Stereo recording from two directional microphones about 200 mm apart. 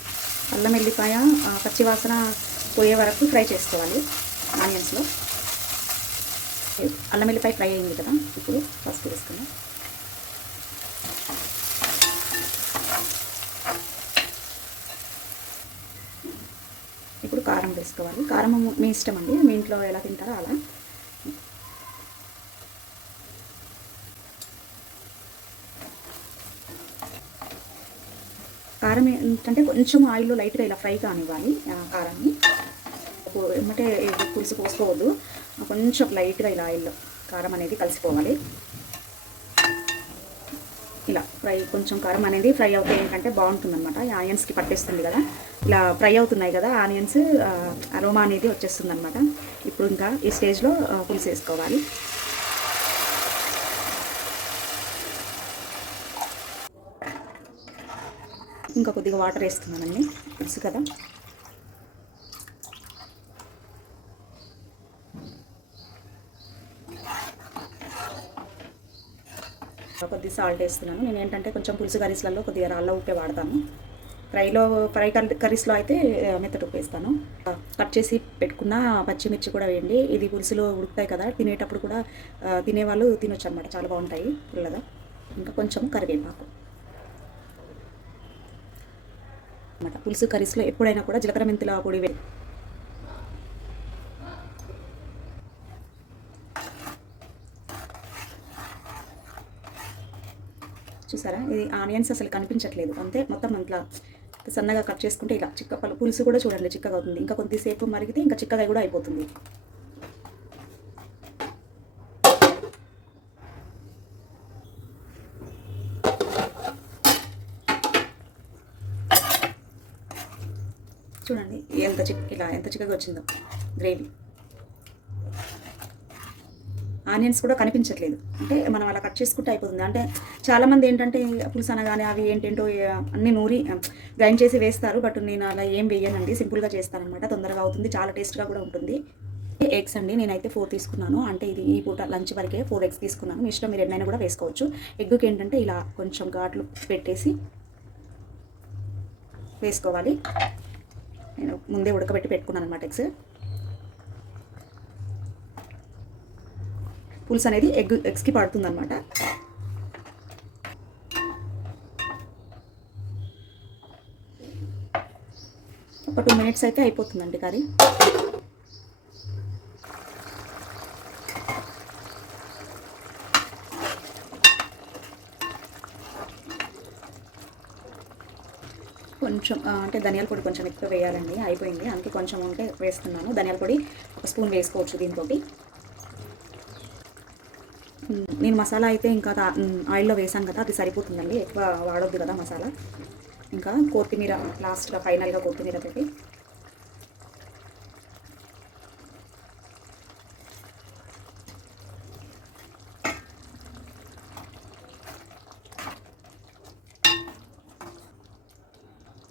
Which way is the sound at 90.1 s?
45° right (ahead or behind).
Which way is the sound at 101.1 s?
55° right (ahead or behind).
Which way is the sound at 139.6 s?
50° right (ahead or behind).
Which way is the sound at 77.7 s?
50° right (ahead or behind).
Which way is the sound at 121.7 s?
55° right (ahead or behind).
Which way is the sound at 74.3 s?
55° right (ahead or behind).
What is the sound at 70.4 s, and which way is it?
Speech, 55° right (ahead or behind).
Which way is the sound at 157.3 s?
50° right (ahead or behind).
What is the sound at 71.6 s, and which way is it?
A woman's voice, 50° right (ahead or behind).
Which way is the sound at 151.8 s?
55° right (ahead or behind).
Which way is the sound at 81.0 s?
55° right (ahead or behind).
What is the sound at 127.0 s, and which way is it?
A woman's voice, 55° right (ahead or behind).